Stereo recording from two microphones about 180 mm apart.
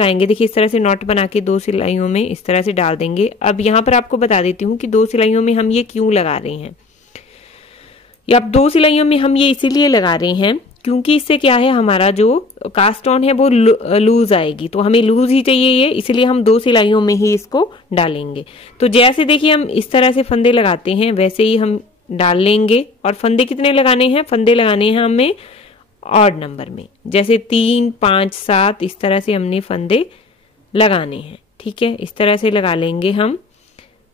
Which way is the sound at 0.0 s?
30° left (ahead or behind).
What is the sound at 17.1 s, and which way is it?
Speech, 15° left (ahead or behind).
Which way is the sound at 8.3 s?
35° left (ahead or behind).